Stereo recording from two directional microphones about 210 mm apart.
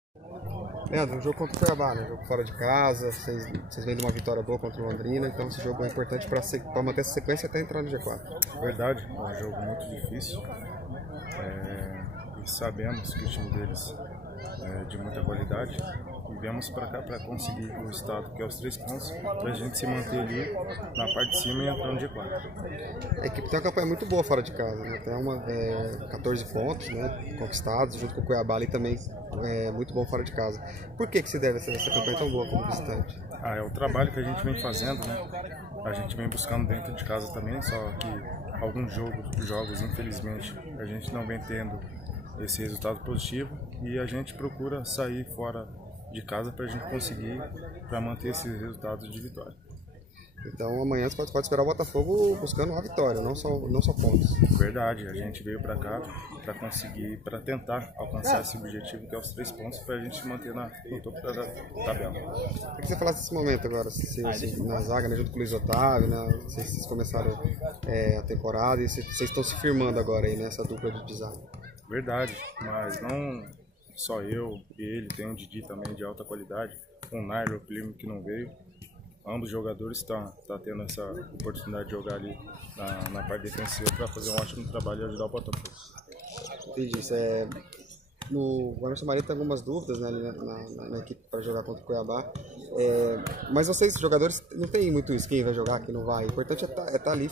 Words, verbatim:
Leandro, um jogo contra o Cuiabá, né? Jogo fora de casa, vocês, vocês vêm de uma vitória boa contra o Londrina, então esse jogo é importante para manter essa sequência até entrar no G quatro. Verdade, é um jogo muito difícil. É, e sabemos que o time deles é de muita qualidade. E viemos para cá para conseguir o estado, que é os três pontos, para a gente se manter ali na parte de cima e entrar no G quatro. A equipe tem uma campanha muito boa fora de casa, né? Tem uma, é, quatorze pontos, né, conquistados, junto com o Cuiabá ali também é muito bom fora de casa. Por que, que se deve essa, essa campanha tão boa como visitante? Ah, é o trabalho que a gente vem fazendo, né? A gente vem buscando dentro de casa também, só que alguns jogos, jogos infelizmente, a gente não vem tendo esse resultado positivo e a gente procura sair fora de casa para a gente conseguir, para manter esses resultados de vitória. Então amanhã você pode, pode esperar o Botafogo buscando uma vitória, não só, não só pontos. Verdade, a gente veio para cá para conseguir, para tentar alcançar esse objetivo que é os três pontos, para a gente manter na, no topo da tabela. Eu queria que você falasse desse momento agora, se, assim, na zaga, né, junto com o Luiz Otávio, né, vocês, vocês começaram é, a temporada e vocês estão se firmando agora aí nessa dupla de zaga. Verdade, mas não só eu e ele, tem um Didi também de alta qualidade, um Nairo, o primo que não veio. Ambos jogadores estão tá tendo essa oportunidade de jogar ali na, na parte defensiva para fazer um ótimo trabalho e ajudar o Botafogo. Entendi. Isso é... No o Emerson Maria tem algumas dúvidas, né, na, na, na equipe para jogar contra o Cuiabá. É... Mas vocês, jogadores, não tem muito isso, quem vai jogar, quem não vai. O importante é estar tá, é tá ali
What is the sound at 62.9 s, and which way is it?
Speech, 35° right (ahead or behind).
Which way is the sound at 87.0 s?
35° right (ahead or behind).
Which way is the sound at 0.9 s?
30° right (ahead or behind).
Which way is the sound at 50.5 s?
35° right (ahead or behind).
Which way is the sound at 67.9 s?
35° right (ahead or behind).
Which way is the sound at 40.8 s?
Centre (ahead or behind).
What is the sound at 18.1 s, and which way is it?
Speech, 5° right (ahead or behind).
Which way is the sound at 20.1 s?
45° right (ahead or behind).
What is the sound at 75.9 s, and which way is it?
Speech, centre (ahead or behind).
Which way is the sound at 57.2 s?
5° right (ahead or behind).